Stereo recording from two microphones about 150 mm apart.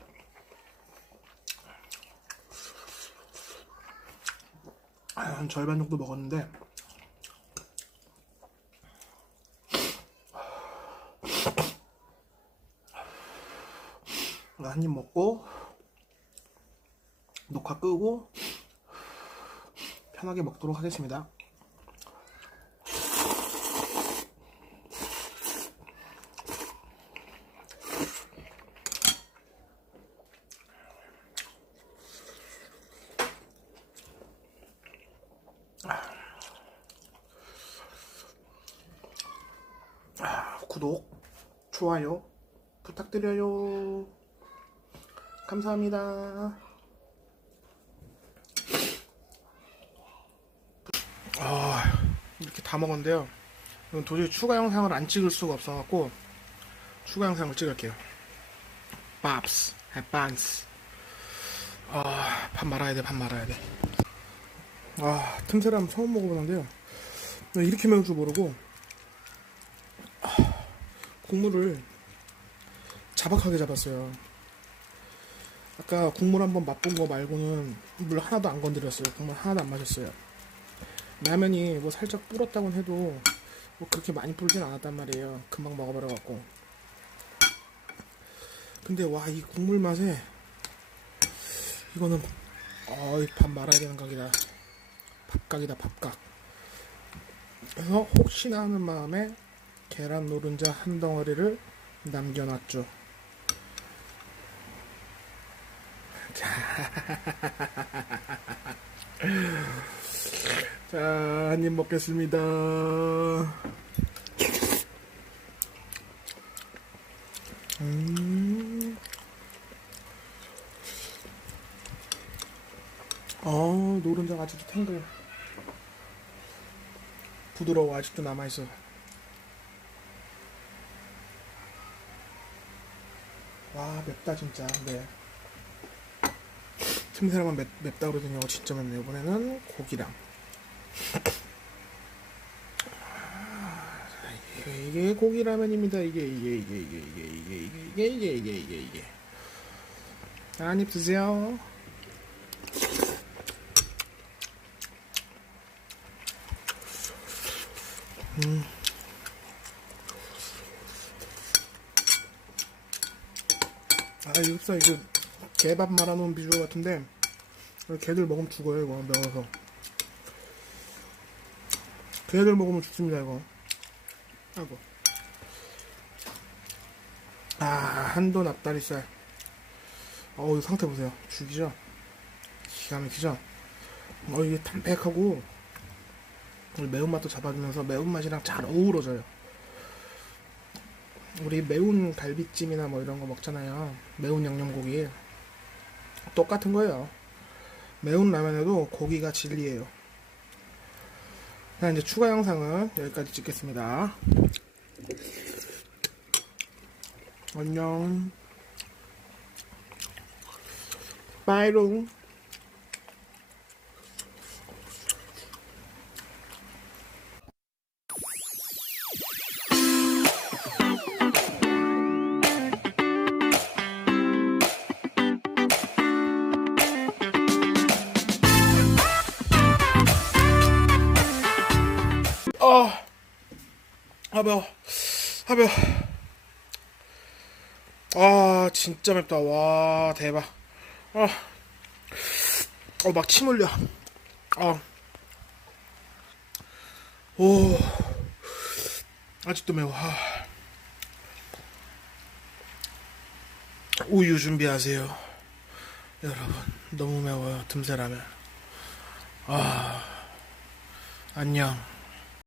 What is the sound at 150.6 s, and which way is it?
Speech, centre (ahead or behind).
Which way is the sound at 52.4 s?
10° right (ahead or behind).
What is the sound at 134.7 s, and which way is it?
Cutlery, 60° left (ahead or behind).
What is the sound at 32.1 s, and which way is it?
Rub, centre (ahead or behind).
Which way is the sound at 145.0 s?
5° right (ahead or behind).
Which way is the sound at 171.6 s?
20° right (ahead or behind).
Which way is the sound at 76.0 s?
30° right (ahead or behind).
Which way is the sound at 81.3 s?
35° right (ahead or behind).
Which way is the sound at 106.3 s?
10° right (ahead or behind).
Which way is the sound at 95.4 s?
35° right (ahead or behind).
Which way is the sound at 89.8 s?
40° right (ahead or behind).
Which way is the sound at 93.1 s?
40° right (ahead or behind).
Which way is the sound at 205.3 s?
65° right (ahead or behind).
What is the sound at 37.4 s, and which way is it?
Filing, centre (ahead or behind).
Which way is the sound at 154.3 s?
5° left (ahead or behind).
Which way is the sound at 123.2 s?
Centre (ahead or behind).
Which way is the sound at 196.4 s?
5° right (ahead or behind).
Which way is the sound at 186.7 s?
10° right (ahead or behind).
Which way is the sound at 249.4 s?
5° right (ahead or behind).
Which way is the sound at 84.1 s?
40° right (ahead or behind).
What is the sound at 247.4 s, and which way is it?
Speech, 5° right (ahead or behind).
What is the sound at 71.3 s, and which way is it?
Speech, 40° right (ahead or behind).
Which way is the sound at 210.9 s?
5° right (ahead or behind).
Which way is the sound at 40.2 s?
5° right (ahead or behind).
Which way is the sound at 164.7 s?
30° right (ahead or behind).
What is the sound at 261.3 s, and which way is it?
Speech, 5° right (ahead or behind).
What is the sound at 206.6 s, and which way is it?
Drip, centre (ahead or behind).